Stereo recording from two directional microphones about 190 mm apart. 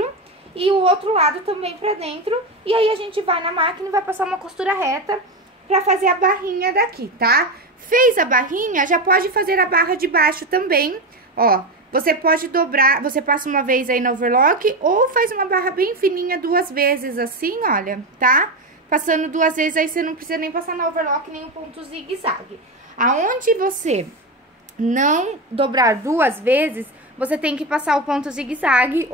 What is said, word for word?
e o outro lado também pra dentro. E aí a gente vai na máquina e vai passar uma costura reta pra fazer a barrinha daqui, tá? Fez a barrinha, já pode fazer a barra de baixo também, ó. Você pode dobrar, você passa uma vez aí no overlock ou faz uma barra bem fininha duas vezes assim, olha, tá? Passando duas vezes, aí você não precisa nem passar no overlock nem o ponto zigue-zague. Aonde você não dobrar duas vezes, você tem que passar o ponto zigue-zague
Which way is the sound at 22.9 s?
45° right (ahead or behind).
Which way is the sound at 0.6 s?
30° right (ahead or behind).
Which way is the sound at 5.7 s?
40° right (ahead or behind).